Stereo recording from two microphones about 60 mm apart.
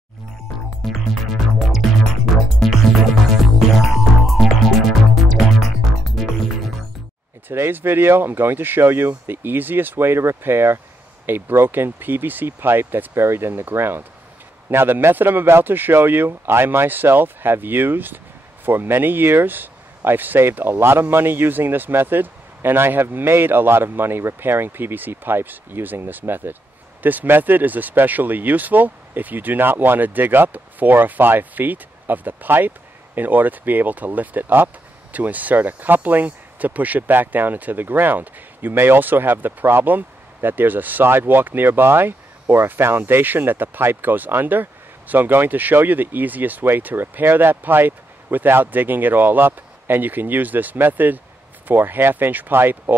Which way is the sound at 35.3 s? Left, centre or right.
Right.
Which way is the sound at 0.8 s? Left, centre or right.
Centre.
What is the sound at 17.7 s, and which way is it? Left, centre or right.
Speech, right.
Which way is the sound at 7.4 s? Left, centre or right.
Right.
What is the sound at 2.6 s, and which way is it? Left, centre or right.
Music, centre.